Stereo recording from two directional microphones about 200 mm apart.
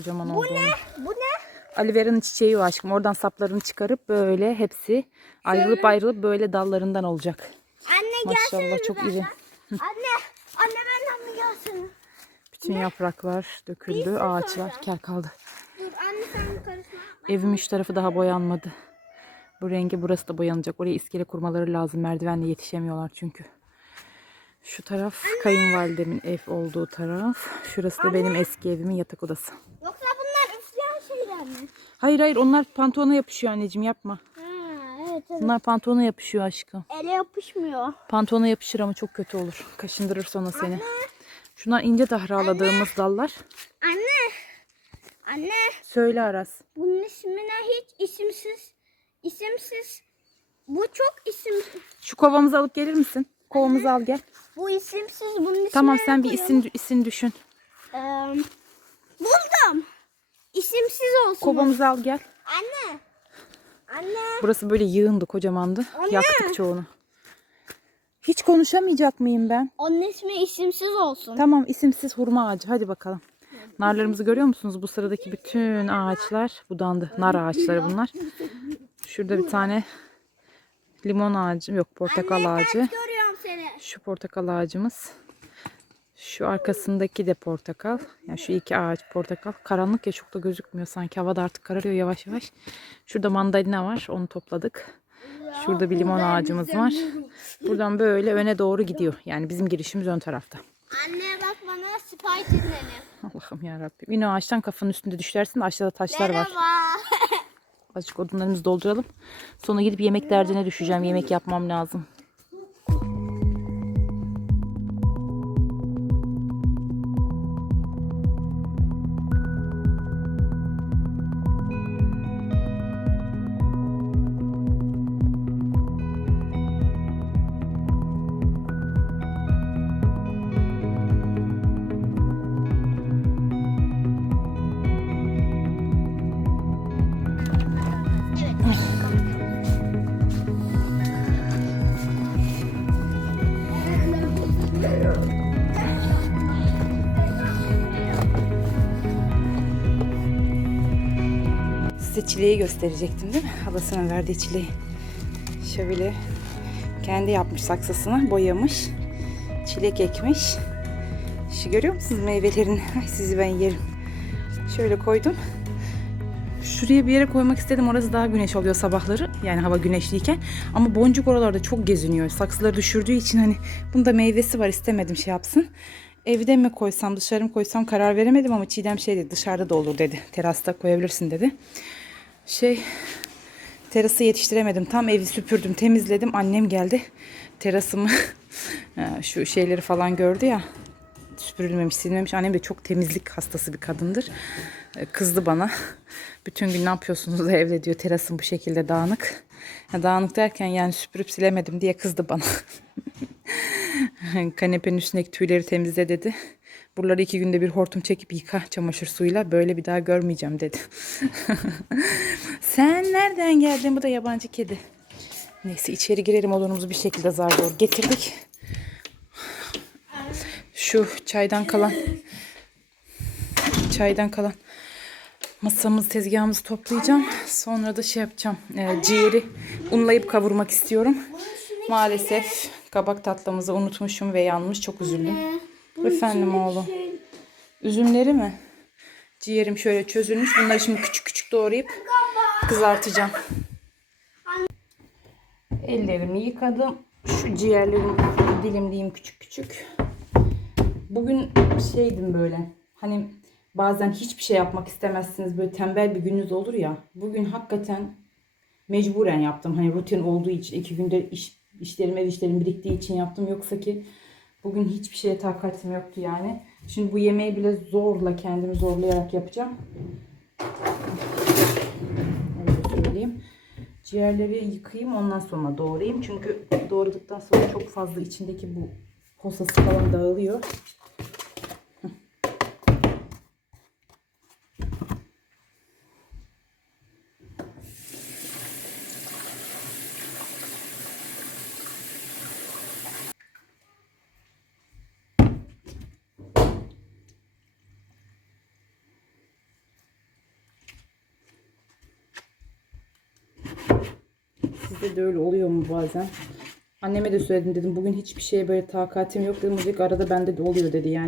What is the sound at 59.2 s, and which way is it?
Speech, 50° left (ahead or behind).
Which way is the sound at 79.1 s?
Centre (ahead or behind).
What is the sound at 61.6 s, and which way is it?
Speech, 10° left (ahead or behind).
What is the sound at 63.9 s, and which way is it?
A woman's voice, 15° right (ahead or behind).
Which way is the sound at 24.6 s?
10° right (ahead or behind).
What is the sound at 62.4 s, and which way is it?
A child's voice, 20° left (ahead or behind).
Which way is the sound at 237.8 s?
20° right (ahead or behind).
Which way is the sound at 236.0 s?
10° right (ahead or behind).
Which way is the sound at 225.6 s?
5° left (ahead or behind).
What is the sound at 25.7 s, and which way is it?
Speech, 5° right (ahead or behind).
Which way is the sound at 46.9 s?
50° right (ahead or behind).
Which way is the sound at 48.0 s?
50° right (ahead or behind).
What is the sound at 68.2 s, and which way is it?
Speech, 15° right (ahead or behind).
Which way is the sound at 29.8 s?
35° right (ahead or behind).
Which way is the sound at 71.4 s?
15° right (ahead or behind).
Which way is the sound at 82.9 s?
50° right (ahead or behind).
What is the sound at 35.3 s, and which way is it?
Speech, 15° right (ahead or behind).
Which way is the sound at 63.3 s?
5° left (ahead or behind).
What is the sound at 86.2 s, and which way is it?
Speech, centre (ahead or behind).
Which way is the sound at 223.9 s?
5° right (ahead or behind).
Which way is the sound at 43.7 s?
50° right (ahead or behind).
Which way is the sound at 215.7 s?
5° right (ahead or behind).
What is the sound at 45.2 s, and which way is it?
Speech, 45° right (ahead or behind).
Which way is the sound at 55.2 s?
30° right (ahead or behind).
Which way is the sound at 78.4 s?
35° right (ahead or behind).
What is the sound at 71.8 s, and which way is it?
Speech, 20° right (ahead or behind).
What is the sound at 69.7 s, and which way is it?
A woman's voice, 30° right (ahead or behind).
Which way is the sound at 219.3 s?
Centre (ahead or behind).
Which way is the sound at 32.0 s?
25° right (ahead or behind).